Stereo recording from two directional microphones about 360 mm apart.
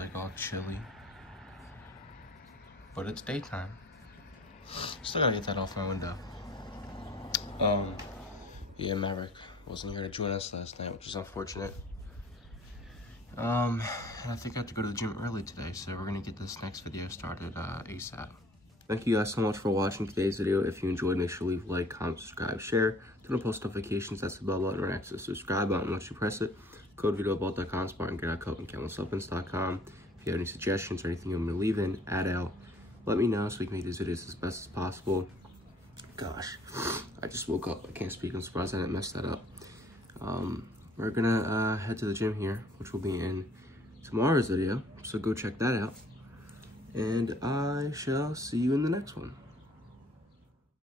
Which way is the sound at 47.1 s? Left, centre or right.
Centre.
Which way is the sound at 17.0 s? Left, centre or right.
Centre.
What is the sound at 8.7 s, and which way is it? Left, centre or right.
Speech, centre.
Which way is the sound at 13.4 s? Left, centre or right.
Centre.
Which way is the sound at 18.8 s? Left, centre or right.
Centre.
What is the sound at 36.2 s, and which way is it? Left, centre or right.
Speech, centre.